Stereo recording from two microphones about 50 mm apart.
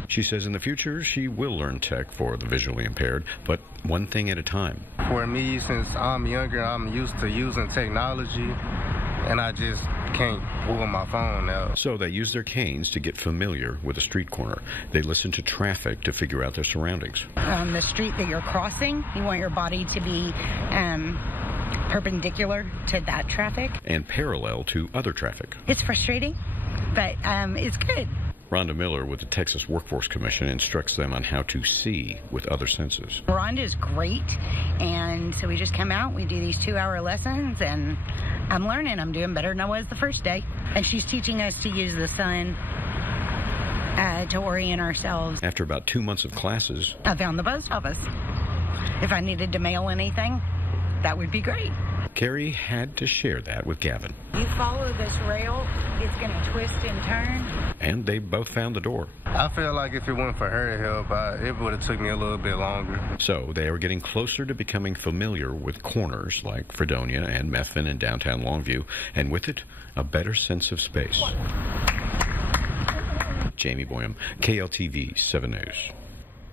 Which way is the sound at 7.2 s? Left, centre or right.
Right.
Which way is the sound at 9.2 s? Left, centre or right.
Right.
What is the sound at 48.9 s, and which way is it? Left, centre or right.
Speech, right.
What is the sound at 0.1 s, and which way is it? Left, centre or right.
Speech, right.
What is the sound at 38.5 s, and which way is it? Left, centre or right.
Speech, right.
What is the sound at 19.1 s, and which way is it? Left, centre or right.
Speech, right.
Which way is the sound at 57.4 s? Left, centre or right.
Right.